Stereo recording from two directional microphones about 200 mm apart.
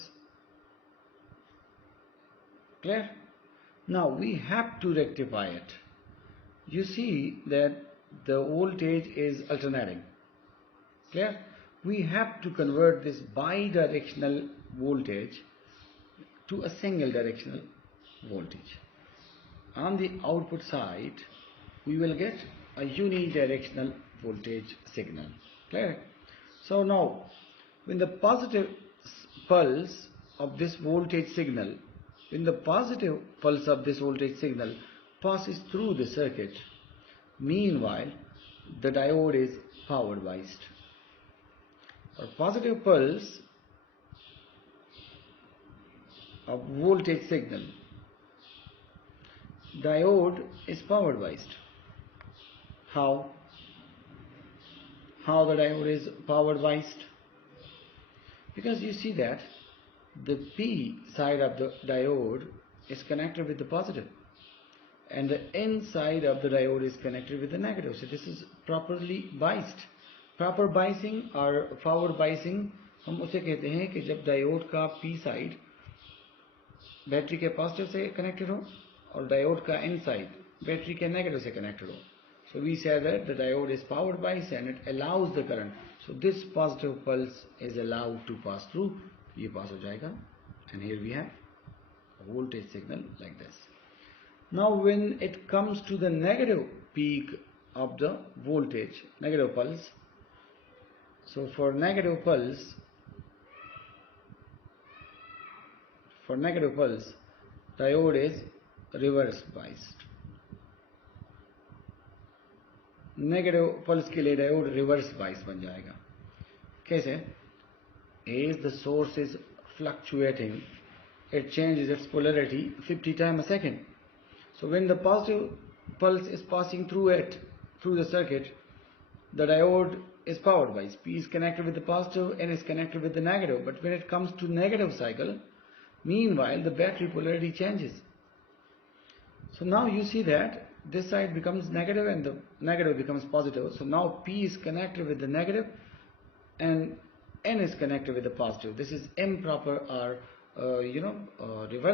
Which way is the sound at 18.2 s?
30° left (ahead or behind).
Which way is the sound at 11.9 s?
45° left (ahead or behind).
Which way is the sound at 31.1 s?
45° left (ahead or behind).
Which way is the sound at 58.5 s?
45° left (ahead or behind).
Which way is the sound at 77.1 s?
40° left (ahead or behind).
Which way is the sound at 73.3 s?
45° left (ahead or behind).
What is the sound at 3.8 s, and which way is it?
A man's voice, 45° left (ahead or behind).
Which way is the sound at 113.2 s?
45° left (ahead or behind).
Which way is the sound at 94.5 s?
35° left (ahead or behind).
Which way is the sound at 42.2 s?
45° left (ahead or behind).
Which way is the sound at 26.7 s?
45° left (ahead or behind).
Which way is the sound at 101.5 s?
45° left (ahead or behind).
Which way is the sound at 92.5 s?
40° left (ahead or behind).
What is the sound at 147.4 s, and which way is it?
A man's voice, 45° left (ahead or behind).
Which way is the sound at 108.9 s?
45° left (ahead or behind).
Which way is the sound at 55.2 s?
45° left (ahead or behind).